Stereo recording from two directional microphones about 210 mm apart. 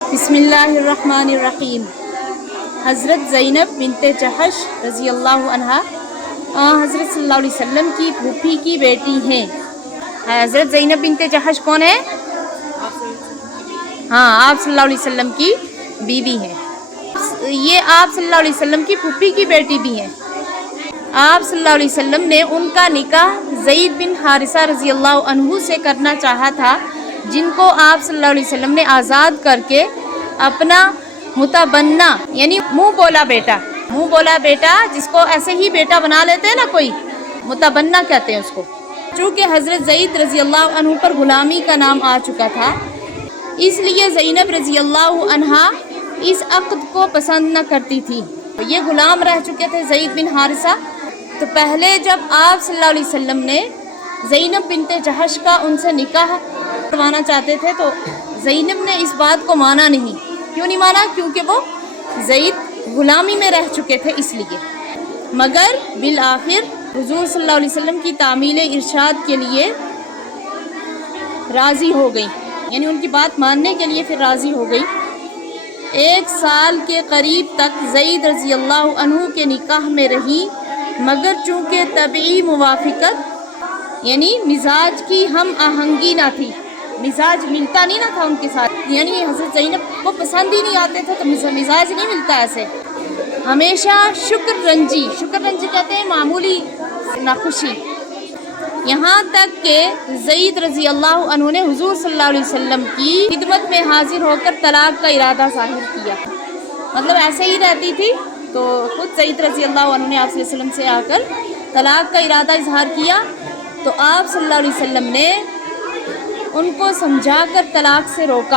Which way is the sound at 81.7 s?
25° left (ahead or behind).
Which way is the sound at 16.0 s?
30° left (ahead or behind).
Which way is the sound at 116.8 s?
25° left (ahead or behind).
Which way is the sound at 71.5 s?
25° left (ahead or behind).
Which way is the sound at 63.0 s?
20° left (ahead or behind).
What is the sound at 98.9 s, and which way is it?
A woman's voice, 25° left (ahead or behind).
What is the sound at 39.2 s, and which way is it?
A woman's voice, 20° left (ahead or behind).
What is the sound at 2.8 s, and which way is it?
A woman's voice, 30° left (ahead or behind).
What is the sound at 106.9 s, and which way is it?
A woman's voice, 25° left (ahead or behind).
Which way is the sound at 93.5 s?
20° left (ahead or behind).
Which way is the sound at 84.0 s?
25° left (ahead or behind).